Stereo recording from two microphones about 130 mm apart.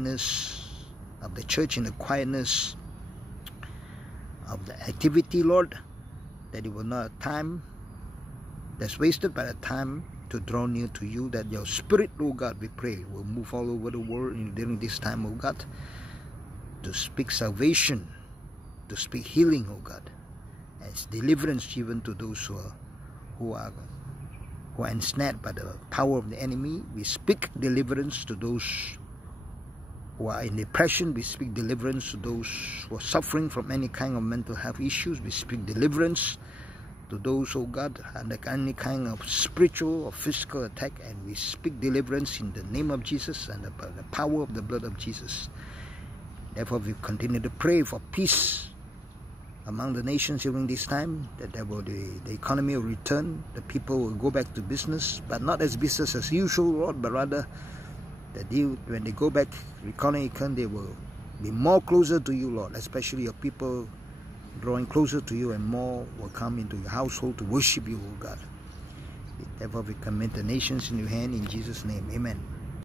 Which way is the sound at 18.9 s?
10° right (ahead or behind).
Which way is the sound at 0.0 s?
5° right (ahead or behind).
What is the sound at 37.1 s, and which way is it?
Speech, 10° right (ahead or behind).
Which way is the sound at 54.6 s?
20° right (ahead or behind).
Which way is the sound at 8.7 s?
5° right (ahead or behind).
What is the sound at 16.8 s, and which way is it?
Speech, 10° right (ahead or behind).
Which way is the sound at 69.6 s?
20° right (ahead or behind).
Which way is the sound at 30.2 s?
10° right (ahead or behind).